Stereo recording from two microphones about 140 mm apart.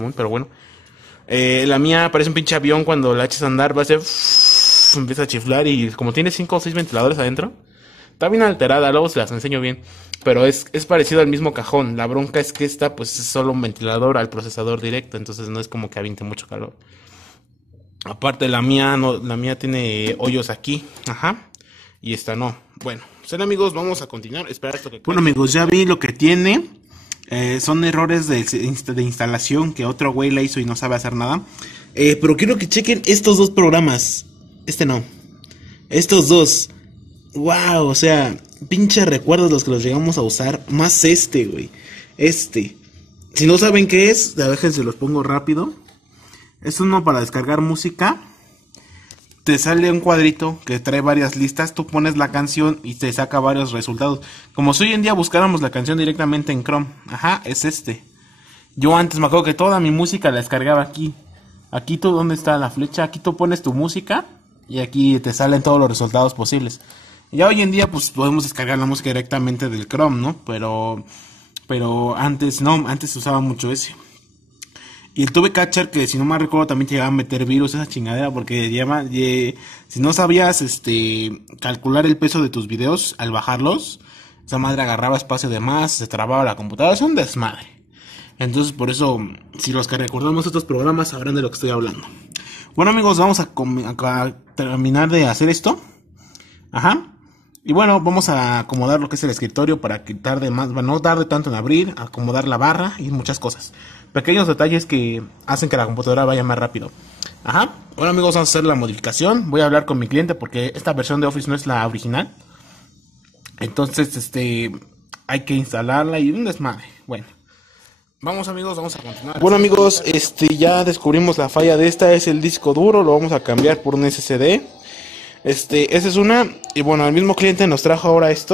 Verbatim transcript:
pero bueno. Eh, la mía parece un pinche avión cuando la echas a andar, va a ser... empieza a chiflar y como tiene cinco o seis ventiladores adentro, está bien alterada, luego se las enseño bien. Pero es, es parecido al mismo cajón. La bronca es que esta pues es solo un ventilador al procesador directo, entonces no es como que aviente mucho calor. Aparte la mía no, la mía tiene hoyos aquí, ajá, y esta no. Bueno, pues amigos, vamos a continuar. Espera esto que... Bueno amigos, ya vi lo que tiene. Eh, son errores de, de instalación que otro güey la hizo y no sabe hacer nada. Eh, pero quiero que chequen estos dos programas. Este no. Estos dos. Wow, o sea, pinche recuerdos los que los llegamos a usar. Más este, güey. Este. Si no saben qué es, déjense los pongo rápido. Es uno para descargar música. Te sale un cuadrito que trae varias listas. Tú pones la canción y te saca varios resultados. Como si hoy en día buscáramos la canción directamente en Chrome. Ajá, es este. Yo antes me acuerdo que toda mi música la descargaba aquí. Aquí tú, ¿dónde está la flecha? Aquí tú pones tu música y aquí te salen todos los resultados posibles. Ya hoy en día pues podemos descargar la música directamente del Chrome, ¿no? Pero pero antes no, antes se usaba mucho ese. Y el Tube Catcher, que si no me recuerdo también te llegaba a meter virus, esa chingadera, porque llama, eh, si no sabías este calcular el peso de tus videos al bajarlos, esa madre agarraba espacio de más, se trababa la computadora, es un desmadre. Entonces por eso, si los que recordamos estos programas sabrán de lo que estoy hablando. Bueno amigos, vamos a, a terminar de hacer esto. Ajá. Y bueno, vamos a acomodar lo que es el escritorio para que tarde más, no tarde tanto en abrir, acomodar la barra y muchas cosas. Pequeños detalles que hacen que la computadora vaya más rápido. Ajá. Bueno amigos, vamos a hacer la modificación. Voy a hablar con mi cliente porque esta versión de Office no es la original. Entonces, este, hay que instalarla y un desmadre. Bueno. Vamos amigos, vamos a continuar. Bueno amigos, este ya descubrimos la falla de esta, es el disco duro, lo vamos a cambiar por un S S D. Este, esa es una, y bueno, el mismo cliente nos trajo ahora esto.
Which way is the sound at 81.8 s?
15° left (ahead or behind).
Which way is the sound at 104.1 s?
15° left (ahead or behind).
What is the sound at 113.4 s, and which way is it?
Speech, centre (ahead or behind).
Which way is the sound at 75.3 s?
30° left (ahead or behind).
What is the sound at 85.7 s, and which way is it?
A man's voice, 30° left (ahead or behind).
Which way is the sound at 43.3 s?
60° left (ahead or behind).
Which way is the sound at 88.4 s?
30° left (ahead or behind).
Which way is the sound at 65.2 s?
25° left (ahead or behind).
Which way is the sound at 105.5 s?
30° left (ahead or behind).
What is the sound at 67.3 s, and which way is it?
Speech, 20° left (ahead or behind).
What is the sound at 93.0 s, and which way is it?
A man's voice, 25° left (ahead or behind).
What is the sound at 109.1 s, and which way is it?
Speech, 35° left (ahead or behind).